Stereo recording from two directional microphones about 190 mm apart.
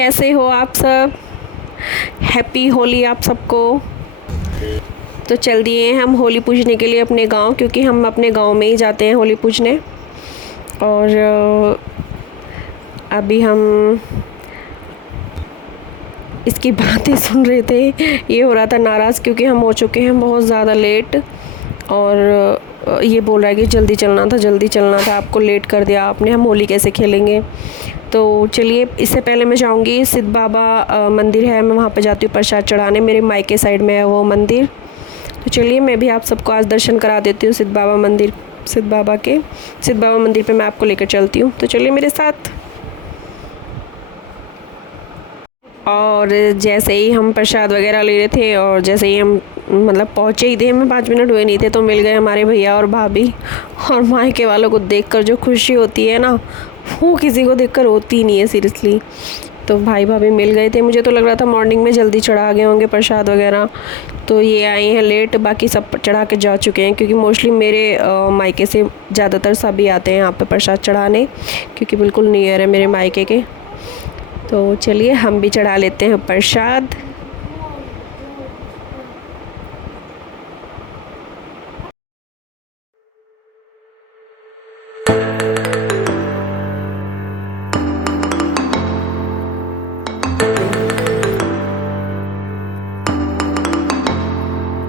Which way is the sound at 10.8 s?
55° left (ahead or behind).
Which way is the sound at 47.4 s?
60° left (ahead or behind).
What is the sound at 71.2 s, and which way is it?
Speech, 60° left (ahead or behind).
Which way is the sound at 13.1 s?
60° left (ahead or behind).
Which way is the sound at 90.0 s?
Centre (ahead or behind).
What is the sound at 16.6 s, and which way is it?
Speech, 60° left (ahead or behind).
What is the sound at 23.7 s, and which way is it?
Speech, 55° left (ahead or behind).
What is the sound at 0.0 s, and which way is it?
Speech, 60° left (ahead or behind).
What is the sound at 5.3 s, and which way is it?
Speech, 50° left (ahead or behind).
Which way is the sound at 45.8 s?
55° left (ahead or behind).